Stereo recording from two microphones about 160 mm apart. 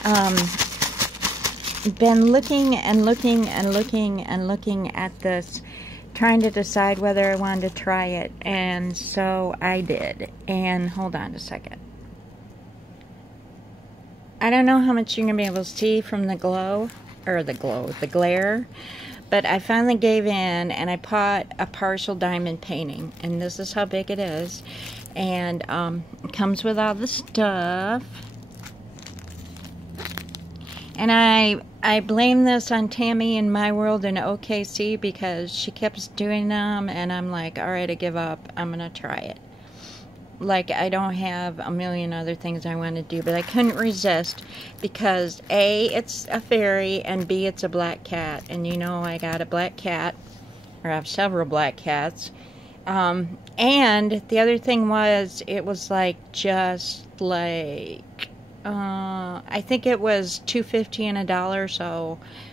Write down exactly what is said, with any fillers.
um, been looking and looking and looking and looking at this, trying to decide whether I wanted to try it, and so I did. And hold on a second. I don't know how much you're going to be able to see from the glow, or the glow, the glare, but I finally gave in and I bought a partial diamond painting, and this is how big it is, and um, it comes with all the stuff. And I I blame this on Tammy in My World in O K C because she kept doing them, and I'm like, all right, I give up. I'm gonna try it. Like, I don't have a million other things I want to do, but I couldn't resist because A, it's a fairy, and B, it's a black cat. And you know I got a black cat, or I have several black cats. Um, and the other thing was, it was like, just like, uh, I think it was two fifty and a dollar, so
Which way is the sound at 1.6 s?
40° right (ahead or behind).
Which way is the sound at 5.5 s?
20° left (ahead or behind).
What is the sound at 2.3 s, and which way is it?
Speech, 25° right (ahead or behind).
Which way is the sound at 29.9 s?
20° right (ahead or behind).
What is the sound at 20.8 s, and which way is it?
A woman's voice, centre (ahead or behind).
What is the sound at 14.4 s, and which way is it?
A woman's voice, centre (ahead or behind).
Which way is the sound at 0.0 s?
20° right (ahead or behind).